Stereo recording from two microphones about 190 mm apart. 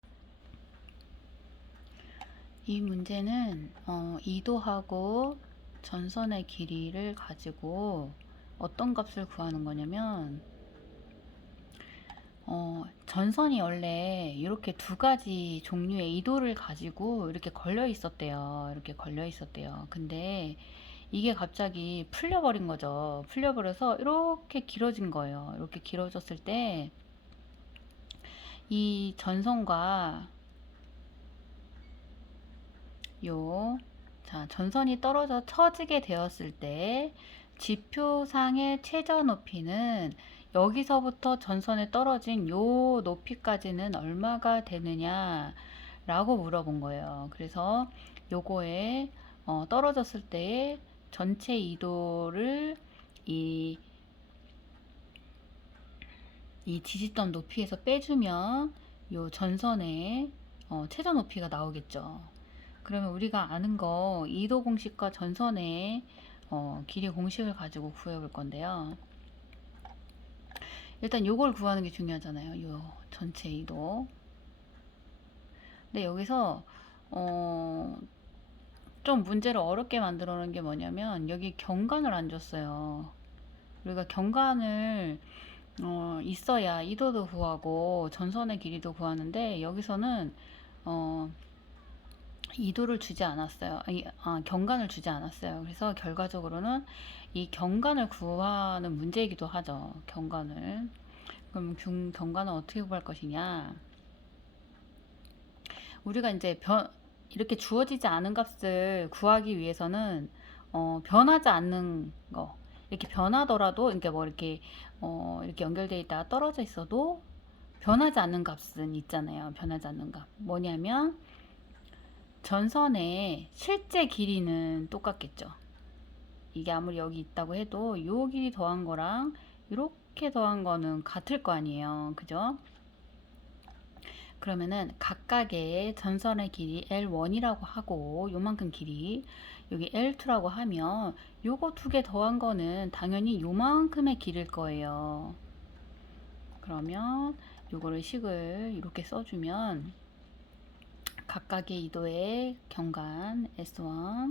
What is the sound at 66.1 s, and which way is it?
Speech, 35° left (ahead or behind).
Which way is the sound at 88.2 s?
30° left (ahead or behind).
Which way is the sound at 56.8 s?
35° left (ahead or behind).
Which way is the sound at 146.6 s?
35° left (ahead or behind).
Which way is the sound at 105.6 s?
35° left (ahead or behind).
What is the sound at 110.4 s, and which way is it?
Speech, 30° left (ahead or behind).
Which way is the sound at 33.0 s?
35° left (ahead or behind).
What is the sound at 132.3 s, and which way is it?
Speech, 35° left (ahead or behind).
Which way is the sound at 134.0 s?
30° left (ahead or behind).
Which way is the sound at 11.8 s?
35° left (ahead or behind).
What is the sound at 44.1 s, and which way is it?
Speech, 35° left (ahead or behind).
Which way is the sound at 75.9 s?
35° left (ahead or behind).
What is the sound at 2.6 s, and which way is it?
Speech, 35° left (ahead or behind).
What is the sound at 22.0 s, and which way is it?
Speech, 30° left (ahead or behind).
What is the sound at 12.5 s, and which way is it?
Speech, 35° left (ahead or behind).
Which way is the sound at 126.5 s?
30° left (ahead or behind).